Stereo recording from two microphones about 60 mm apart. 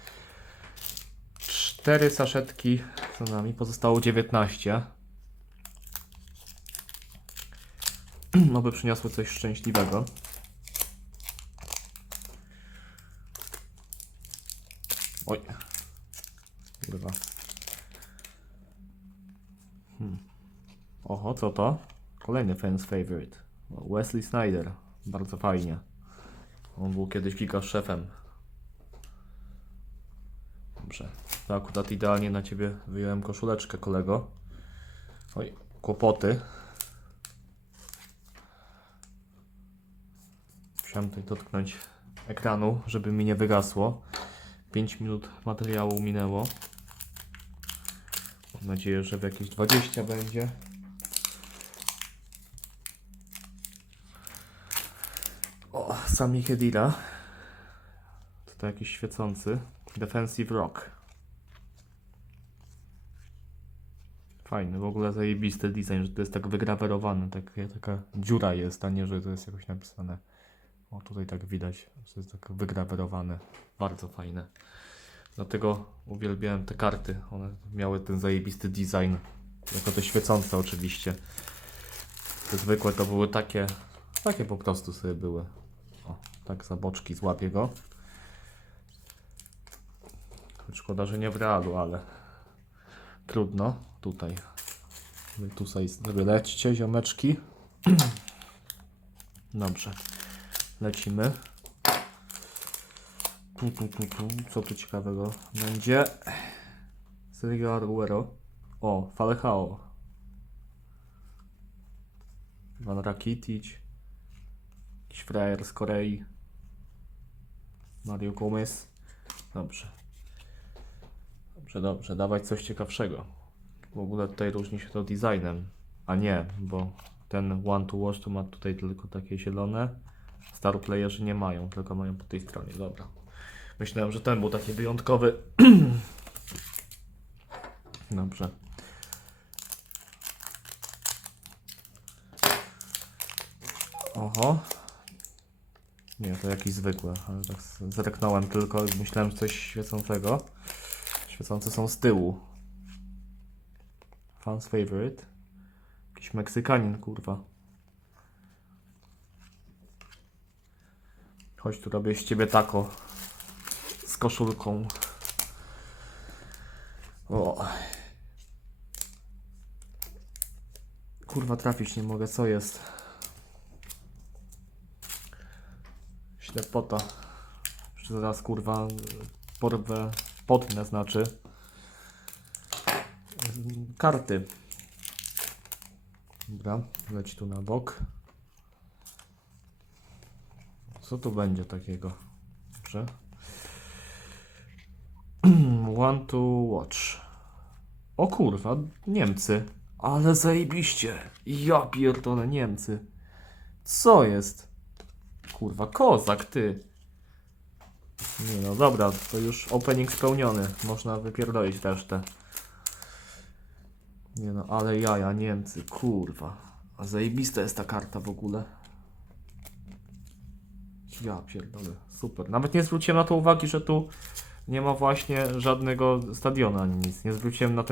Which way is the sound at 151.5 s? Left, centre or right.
Right.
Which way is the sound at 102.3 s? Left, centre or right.
Right.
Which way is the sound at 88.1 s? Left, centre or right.
Right.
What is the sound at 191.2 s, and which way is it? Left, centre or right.
Speech, right.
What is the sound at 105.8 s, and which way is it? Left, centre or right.
Typing, right.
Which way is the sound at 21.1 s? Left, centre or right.
Right.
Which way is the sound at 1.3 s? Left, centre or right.
Centre.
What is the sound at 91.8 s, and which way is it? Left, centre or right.
Speech, right.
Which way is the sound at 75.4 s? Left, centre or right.
Right.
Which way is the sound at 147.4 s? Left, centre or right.
Right.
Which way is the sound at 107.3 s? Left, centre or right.
Right.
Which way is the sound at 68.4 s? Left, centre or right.
Right.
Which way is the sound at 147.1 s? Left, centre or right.
Right.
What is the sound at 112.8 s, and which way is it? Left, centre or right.
Speech, right.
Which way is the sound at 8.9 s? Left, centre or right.
Right.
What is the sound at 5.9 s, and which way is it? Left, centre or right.
Crunch, centre.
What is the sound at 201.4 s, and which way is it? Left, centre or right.
Speech, centre.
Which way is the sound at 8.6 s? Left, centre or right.
Right.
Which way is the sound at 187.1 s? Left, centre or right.
Right.